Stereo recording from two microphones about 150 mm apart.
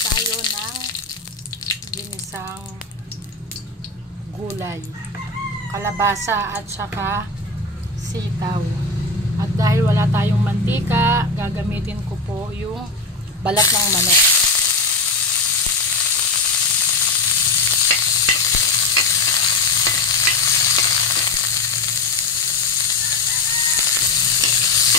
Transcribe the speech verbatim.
tayo ng ginisang gulay, kalabasa at saka sitaw. At dahil wala tayong mantika, gagamitin ko po yung balat ng manok.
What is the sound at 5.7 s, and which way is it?
Speech, 20° right (ahead or behind).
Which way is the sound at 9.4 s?
20° right (ahead or behind).